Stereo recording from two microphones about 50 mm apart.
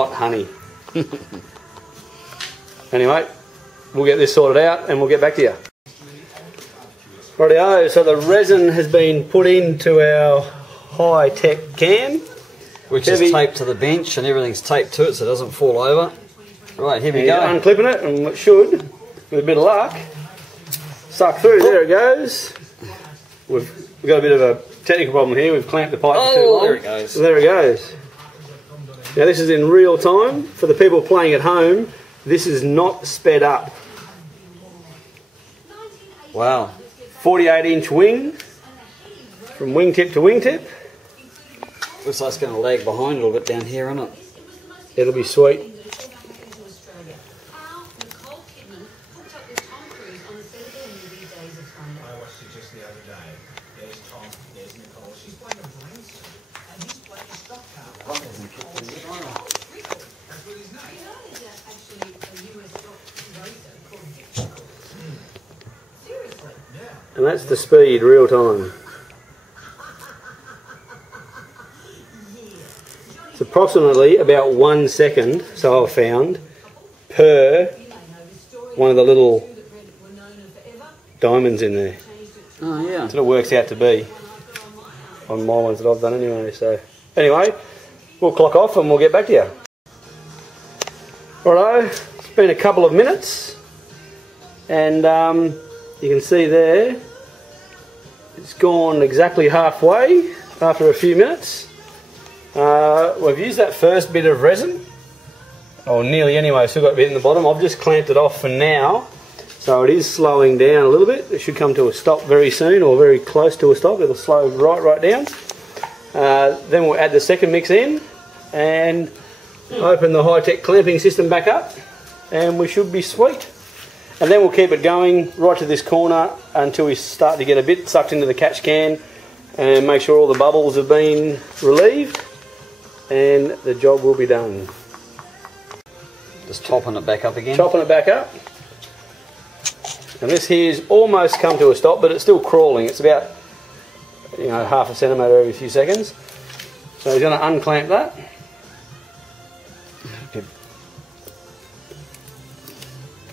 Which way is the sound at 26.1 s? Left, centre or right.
Centre.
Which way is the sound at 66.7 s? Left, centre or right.
Centre.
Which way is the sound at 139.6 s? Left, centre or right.
Centre.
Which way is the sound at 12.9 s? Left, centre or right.
Centre.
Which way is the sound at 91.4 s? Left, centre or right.
Centre.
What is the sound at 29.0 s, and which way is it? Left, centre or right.
Speech, centre.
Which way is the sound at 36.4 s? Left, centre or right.
Centre.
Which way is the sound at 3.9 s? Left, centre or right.
Centre.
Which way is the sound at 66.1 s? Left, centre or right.
Centre.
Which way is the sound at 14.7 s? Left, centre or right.
Centre.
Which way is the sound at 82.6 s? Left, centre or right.
Centre.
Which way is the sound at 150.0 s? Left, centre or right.
Centre.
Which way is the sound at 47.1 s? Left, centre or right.
Centre.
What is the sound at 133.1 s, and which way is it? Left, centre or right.
Speech, centre.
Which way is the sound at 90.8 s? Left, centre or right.
Centre.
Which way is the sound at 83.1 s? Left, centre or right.
Centre.